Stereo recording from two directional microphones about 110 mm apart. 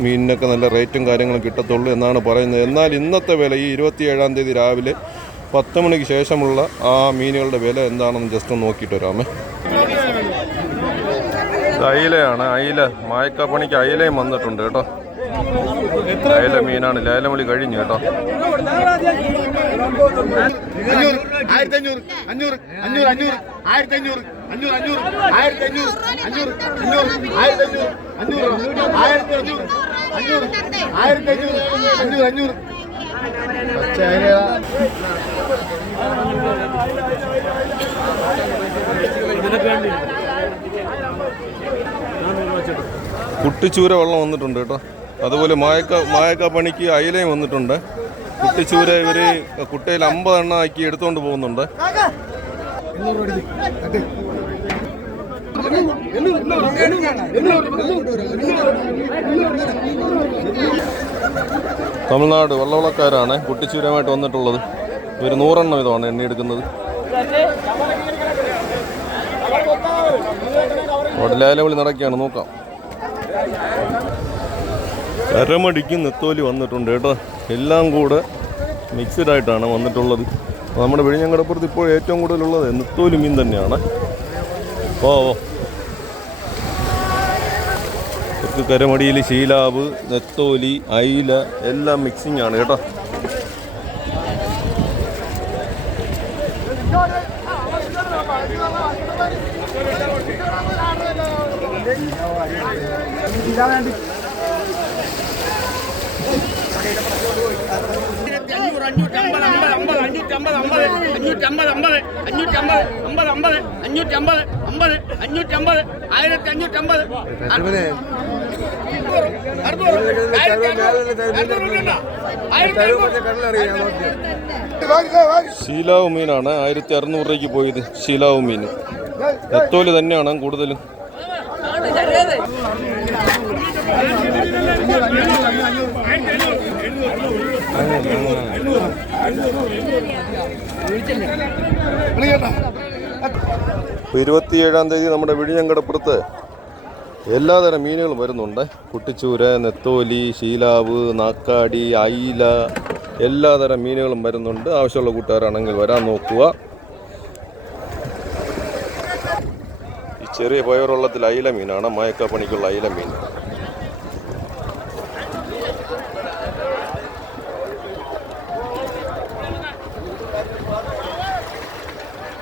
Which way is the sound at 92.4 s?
15° right (ahead or behind).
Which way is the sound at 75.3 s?
Centre (ahead or behind).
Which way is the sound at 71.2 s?
45° right (ahead or behind).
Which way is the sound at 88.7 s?
10° right (ahead or behind).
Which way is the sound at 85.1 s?
50° right (ahead or behind).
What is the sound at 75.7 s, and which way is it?
Speech, 15° left (ahead or behind).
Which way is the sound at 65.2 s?
60° right (ahead or behind).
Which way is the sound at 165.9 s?
15° left (ahead or behind).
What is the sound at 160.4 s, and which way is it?
Speech, 75° right (ahead or behind).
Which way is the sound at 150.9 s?
55° right (ahead or behind).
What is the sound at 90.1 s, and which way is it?
Speech, 65° right (ahead or behind).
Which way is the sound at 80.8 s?
15° left (ahead or behind).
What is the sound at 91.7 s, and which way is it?
Speech, 25° right (ahead or behind).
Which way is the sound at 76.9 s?
5° left (ahead or behind).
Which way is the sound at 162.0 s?
75° right (ahead or behind).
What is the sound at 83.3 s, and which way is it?
Speech, 15° right (ahead or behind).